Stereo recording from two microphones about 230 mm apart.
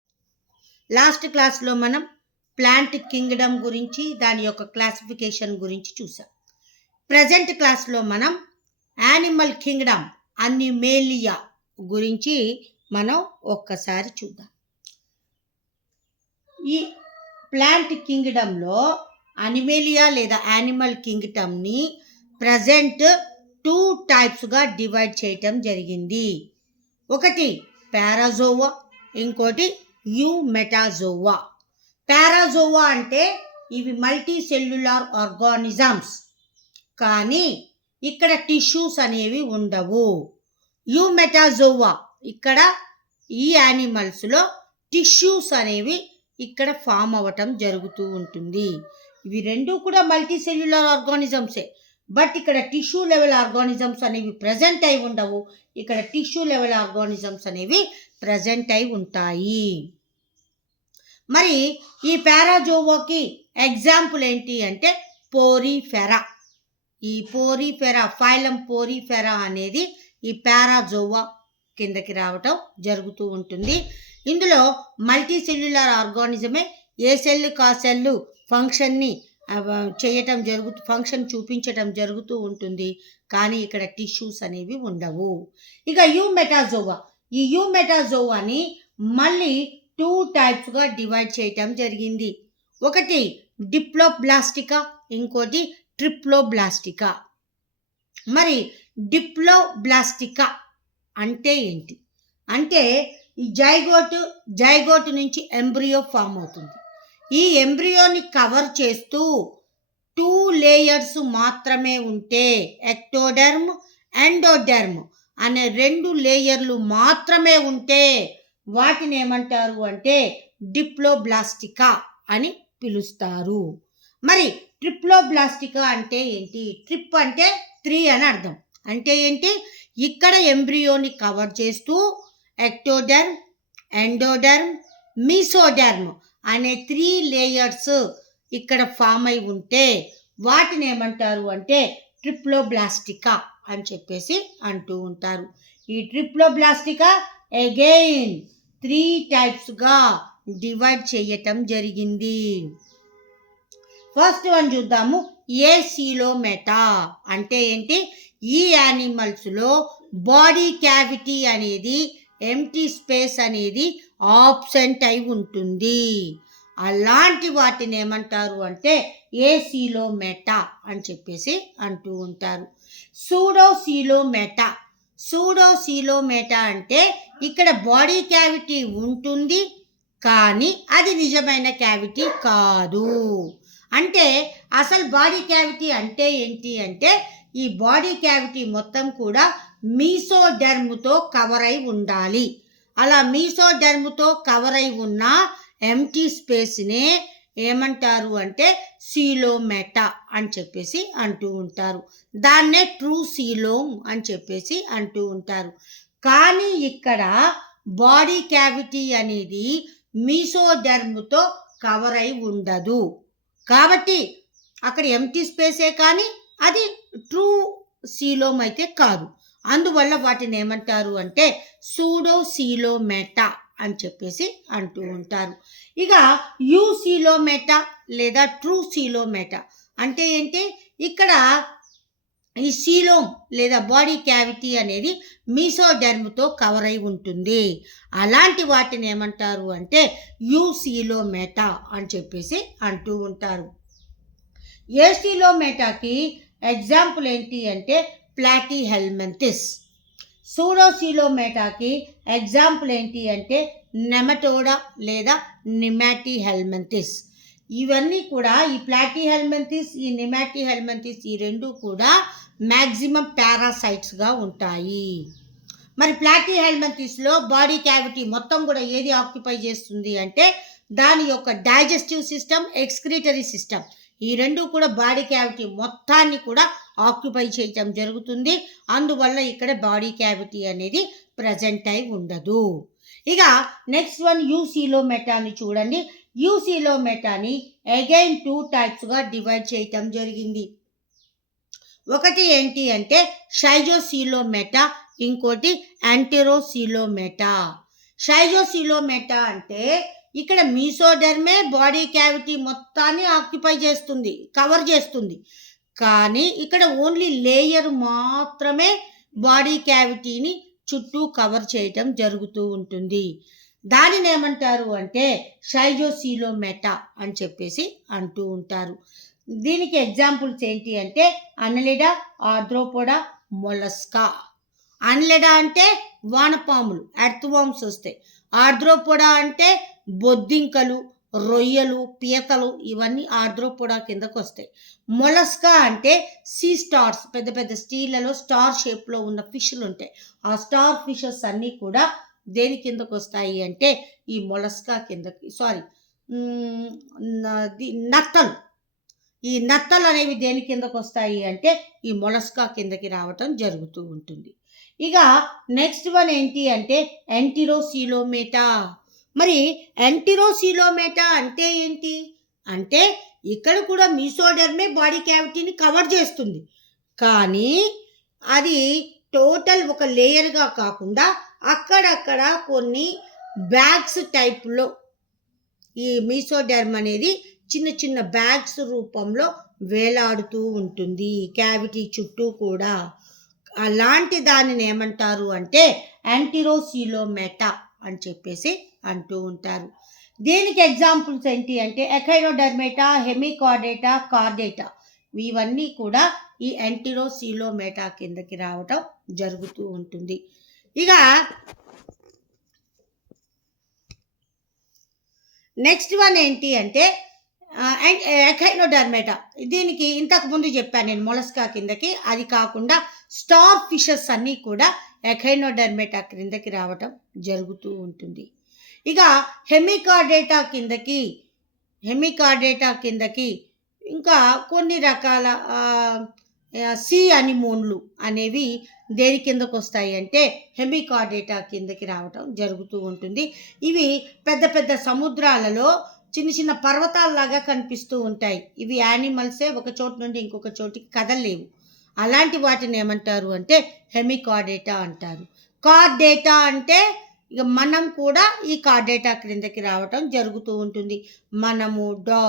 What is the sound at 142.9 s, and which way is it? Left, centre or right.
A woman's voice, right.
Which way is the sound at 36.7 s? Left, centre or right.
Right.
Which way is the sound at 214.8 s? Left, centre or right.
Right.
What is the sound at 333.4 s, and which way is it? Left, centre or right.
A woman's voice, right.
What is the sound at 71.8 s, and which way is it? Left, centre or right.
Speech, right.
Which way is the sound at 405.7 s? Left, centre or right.
Right.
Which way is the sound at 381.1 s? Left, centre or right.
Right.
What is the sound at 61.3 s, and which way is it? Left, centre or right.
A woman's voice, right.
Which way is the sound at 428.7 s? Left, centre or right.
Right.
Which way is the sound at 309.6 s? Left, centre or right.
Right.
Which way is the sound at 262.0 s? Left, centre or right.
Right.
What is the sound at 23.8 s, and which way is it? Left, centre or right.
A child's voice, right.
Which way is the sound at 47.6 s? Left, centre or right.
Right.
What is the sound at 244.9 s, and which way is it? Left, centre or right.
A woman's voice, right.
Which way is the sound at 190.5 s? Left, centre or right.
Right.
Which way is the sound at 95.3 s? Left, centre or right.
Right.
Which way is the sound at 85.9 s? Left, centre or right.
Right.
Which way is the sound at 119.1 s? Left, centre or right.
Right.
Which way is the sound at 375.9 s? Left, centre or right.
Right.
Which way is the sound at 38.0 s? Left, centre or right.
Right.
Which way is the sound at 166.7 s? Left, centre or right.
Right.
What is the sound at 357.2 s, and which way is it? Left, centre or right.
A woman's voice, right.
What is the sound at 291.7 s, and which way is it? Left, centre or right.
A woman's voice, right.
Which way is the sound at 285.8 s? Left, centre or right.
Right.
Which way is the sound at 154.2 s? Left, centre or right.
Right.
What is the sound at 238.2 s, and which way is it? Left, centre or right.
A woman's voice, right.